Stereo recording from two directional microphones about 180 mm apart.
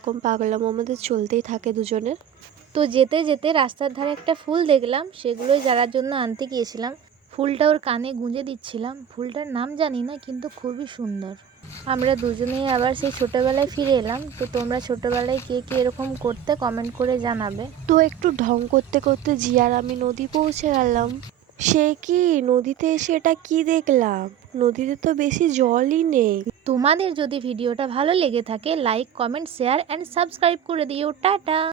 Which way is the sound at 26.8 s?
35° right (ahead or behind).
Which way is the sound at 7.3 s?
35° right (ahead or behind).